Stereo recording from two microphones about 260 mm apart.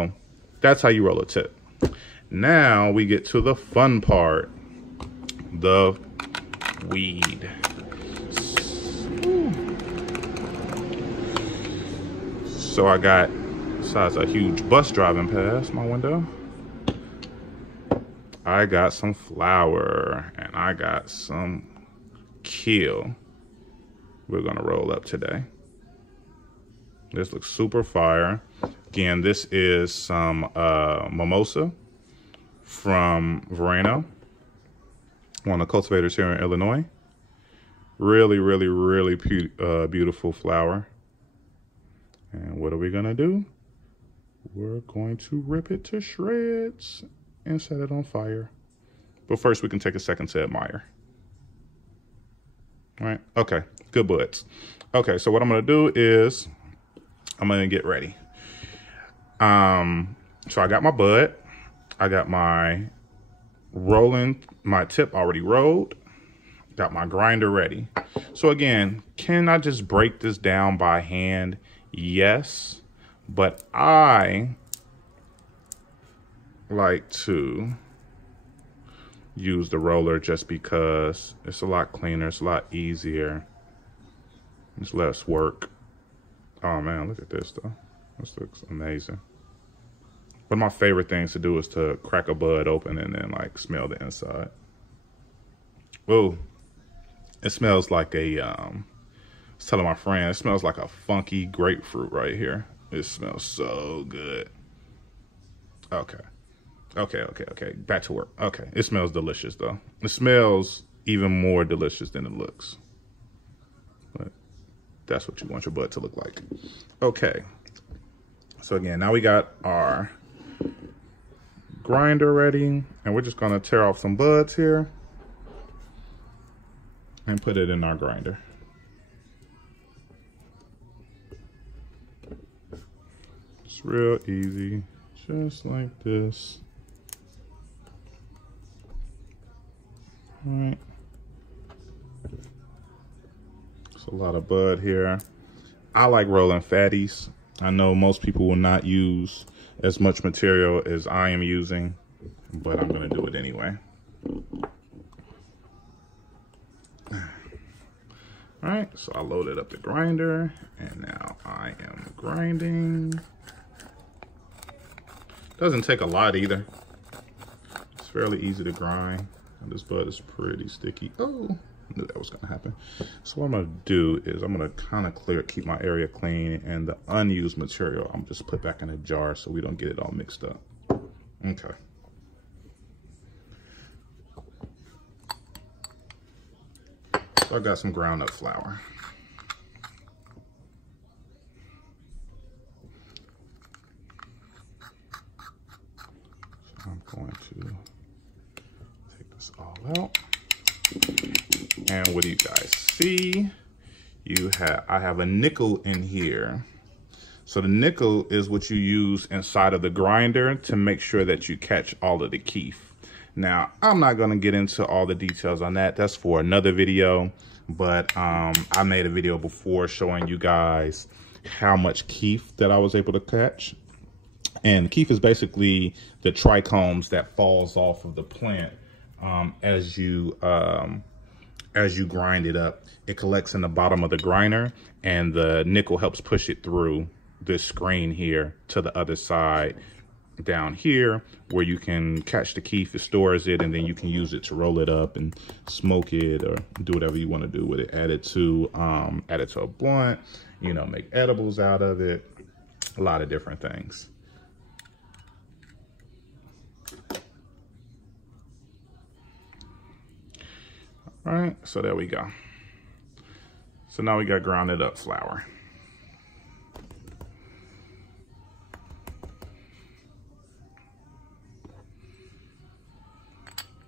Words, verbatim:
That's how you roll a tip. Now we get to the fun part, the weed. So I got, besides a huge bus driving past my window, I got some flour and I got some kale we're gonna roll up today. This looks super fire. Again, this is some uh, mimosa from Verano, one of the cultivators here in Illinois. Really, really, really uh, beautiful flower. And what are we gonna do? We're going to rip it to shreds and set it on fire. But first we can take a second to admire. All right, okay, good buds. Okay, so what I'm gonna do is, I'm gonna get ready. Um, so I got my bud, I got my rolling, my tip already rolled, got my grinder ready. So again, can I just break this down by hand? Yes, but I like to use the roller just because it's a lot cleaner, it's a lot easier, it's less work. Oh man, look at this though. This looks amazing. One of my favorite things to do is to crack a bud open and then like smell the inside. Ooh, it smells like a, um, I was telling my friend, it smells like a funky grapefruit right here. It smells so good. Okay. Okay, okay, okay. Back to work. Okay, it smells delicious though. It smells even more delicious than it looks. But that's what you want your bud to look like. Okay. So again, now we got our grinder ready, and we're just gonna tear off some buds here and put it in our grinder. It's real easy, just like this. All right. There's a lot of bud here. I like rolling fatties. I know most people will not use as much material as I am using, but I'm gonna do it anyway. All right, so I loaded up the grinder and now I am grinding. Doesn't take a lot either. It's fairly easy to grind. And this bud is pretty sticky. Oh, I knew that was gonna happen. So what I'm gonna do is I'm gonna kind of clear, keep my area clean, and the unused material I'm just put back in a jar so we don't get it all mixed up. Okay. So I got some ground up flour. So I'm going to take this all out. And what do you guys see? You have, I have a nickel in here. So the nickel is what you use inside of the grinder to make sure that you catch all of the keef. Now, I'm not gonna get into all the details on that. That's for another video. But um, I made a video before showing you guys how much keef that I was able to catch. And keef is basically the trichomes that falls off of the plant um, as you um, as you grind it up. It collects in the bottom of the grinder, and the nickel helps push it through this screen here to the other side down here, where you can catch the keef, it stores it, and then you can use it to roll it up and smoke it or do whatever you want to do with it. Add it to um, add it to a blunt, you know, make edibles out of it, a lot of different things. All right, so there we go. So now we got grounded up flour.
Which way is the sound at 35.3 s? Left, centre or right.
Centre.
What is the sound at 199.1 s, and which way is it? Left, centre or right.
Whispering, centre.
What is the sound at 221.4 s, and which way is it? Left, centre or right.
Speech, centre.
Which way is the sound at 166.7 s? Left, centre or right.
Centre.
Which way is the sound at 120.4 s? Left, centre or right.
Centre.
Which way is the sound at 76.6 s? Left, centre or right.
Centre.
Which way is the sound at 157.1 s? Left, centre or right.
Centre.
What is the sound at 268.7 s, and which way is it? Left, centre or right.
Music, centre.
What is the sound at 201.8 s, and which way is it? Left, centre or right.
Mechanisms, centre.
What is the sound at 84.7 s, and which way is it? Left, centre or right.
Speech, centre.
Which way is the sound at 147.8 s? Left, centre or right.
Left.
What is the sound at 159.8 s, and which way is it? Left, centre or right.
Speech, centre.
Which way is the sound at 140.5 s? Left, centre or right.
Left.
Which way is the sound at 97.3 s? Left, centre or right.
Centre.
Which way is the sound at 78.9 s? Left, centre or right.
Centre.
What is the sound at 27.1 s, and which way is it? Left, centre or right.
Speech, centre.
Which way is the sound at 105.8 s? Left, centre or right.
Centre.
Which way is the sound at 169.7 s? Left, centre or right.
Centre.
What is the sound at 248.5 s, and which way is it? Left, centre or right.
Speech, left.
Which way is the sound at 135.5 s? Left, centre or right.
Right.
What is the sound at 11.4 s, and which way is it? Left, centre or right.
Vehicle, centre.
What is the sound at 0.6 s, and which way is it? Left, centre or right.
Speech, centre.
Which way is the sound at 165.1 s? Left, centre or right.
Centre.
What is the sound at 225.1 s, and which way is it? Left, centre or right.
Speech, right.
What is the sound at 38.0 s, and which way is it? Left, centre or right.
Speech, centre.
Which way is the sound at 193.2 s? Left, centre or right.
Centre.